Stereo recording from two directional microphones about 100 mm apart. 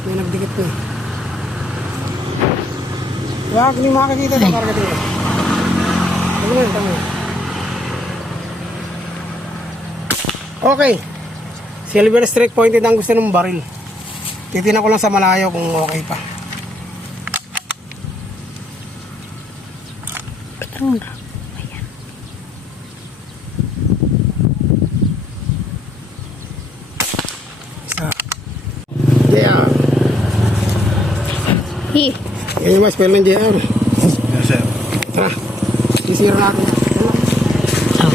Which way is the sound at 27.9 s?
20° right (ahead or behind).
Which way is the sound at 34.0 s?
Centre (ahead or behind).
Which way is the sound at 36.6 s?
10° right (ahead or behind).